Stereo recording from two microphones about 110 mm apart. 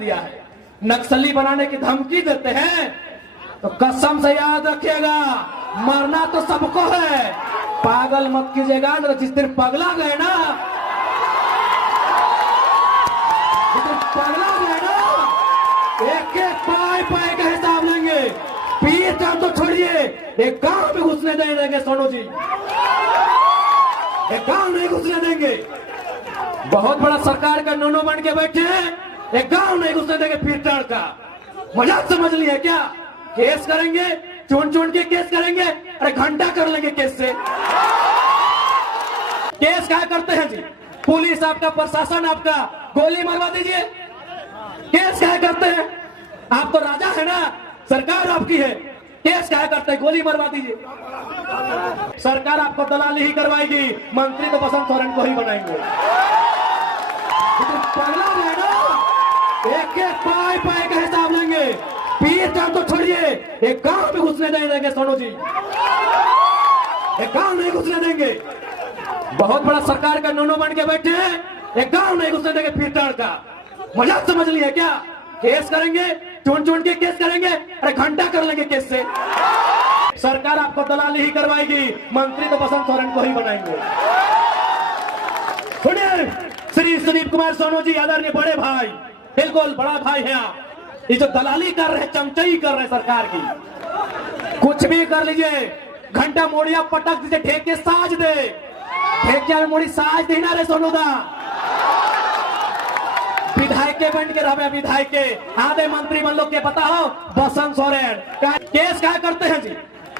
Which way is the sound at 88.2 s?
25° left (ahead or behind).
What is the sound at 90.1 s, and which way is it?
Speech, 30° left (ahead or behind).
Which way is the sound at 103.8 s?
30° left (ahead or behind).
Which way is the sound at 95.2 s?
30° left (ahead or behind).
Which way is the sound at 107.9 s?
25° left (ahead or behind).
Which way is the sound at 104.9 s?
25° left (ahead or behind).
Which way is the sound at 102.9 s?
40° left (ahead or behind).